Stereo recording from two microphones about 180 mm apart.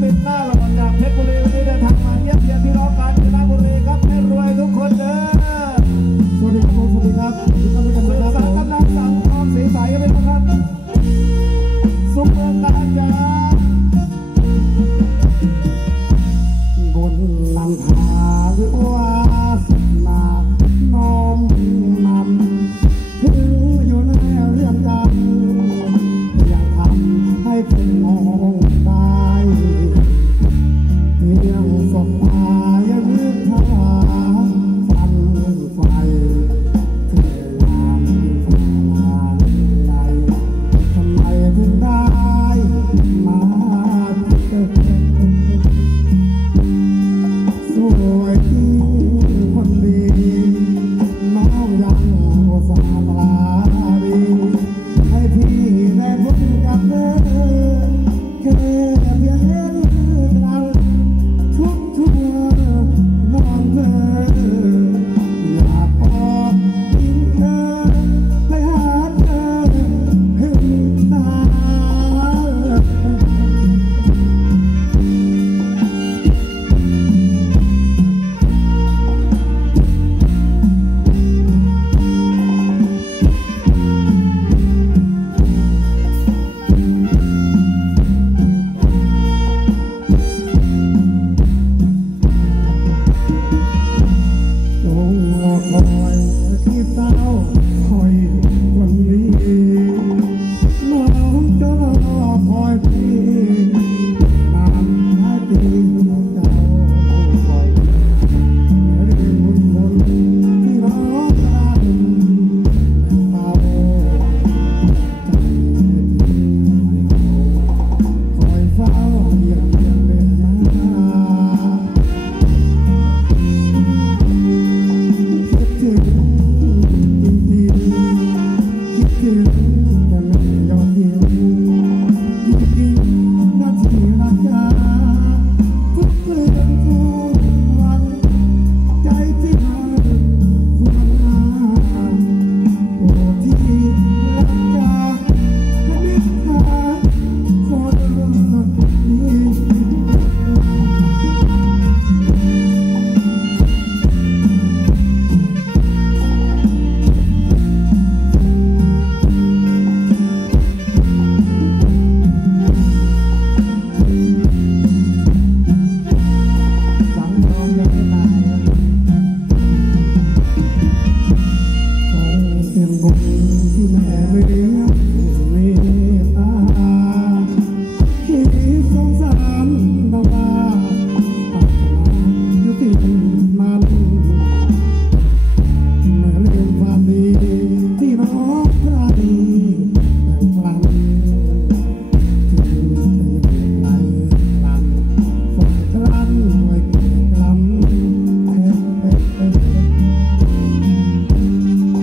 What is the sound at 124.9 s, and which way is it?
Music, 45° right (ahead or behind).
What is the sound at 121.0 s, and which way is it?
A capella, 40° right (ahead or behind).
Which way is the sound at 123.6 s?
50° right (ahead or behind).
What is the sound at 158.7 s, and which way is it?
Music, 35° right (ahead or behind).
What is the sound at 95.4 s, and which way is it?
Music, 45° right (ahead or behind).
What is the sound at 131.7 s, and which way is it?
Music, 40° right (ahead or behind).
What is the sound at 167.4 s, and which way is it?
Music, 35° right (ahead or behind).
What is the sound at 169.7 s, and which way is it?
Music, 40° right (ahead or behind).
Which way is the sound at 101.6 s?
30° right (ahead or behind).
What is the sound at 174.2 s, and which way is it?
Music, 35° right (ahead or behind).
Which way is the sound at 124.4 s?
30° right (ahead or behind).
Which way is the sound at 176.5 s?
35° right (ahead or behind).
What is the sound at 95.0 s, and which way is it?
Music, 25° right (ahead or behind).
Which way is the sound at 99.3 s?
45° right (ahead or behind).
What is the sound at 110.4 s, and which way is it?
Music, 45° right (ahead or behind).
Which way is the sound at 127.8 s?
45° right (ahead or behind).